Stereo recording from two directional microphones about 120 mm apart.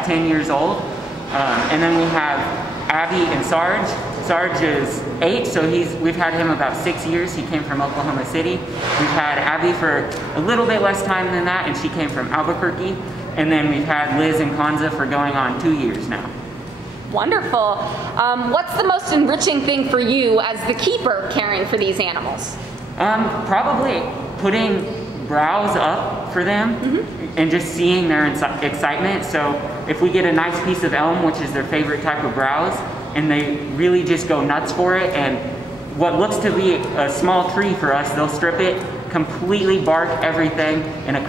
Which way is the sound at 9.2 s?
Centre (ahead or behind).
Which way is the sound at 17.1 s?
25° right (ahead or behind).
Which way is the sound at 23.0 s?
Centre (ahead or behind).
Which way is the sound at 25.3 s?
Centre (ahead or behind).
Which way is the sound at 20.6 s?
40° right (ahead or behind).